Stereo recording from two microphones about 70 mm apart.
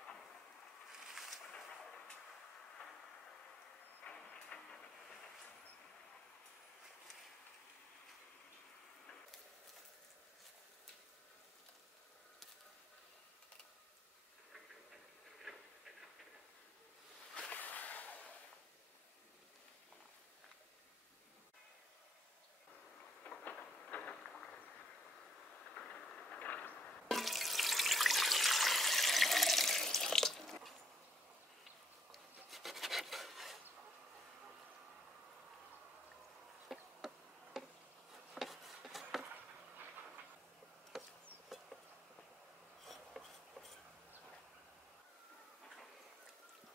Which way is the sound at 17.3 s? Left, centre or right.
Centre.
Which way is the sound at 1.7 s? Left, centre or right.
Centre.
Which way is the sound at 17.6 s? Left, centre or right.
Left.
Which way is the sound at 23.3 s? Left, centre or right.
Left.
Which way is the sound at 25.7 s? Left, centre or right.
Centre.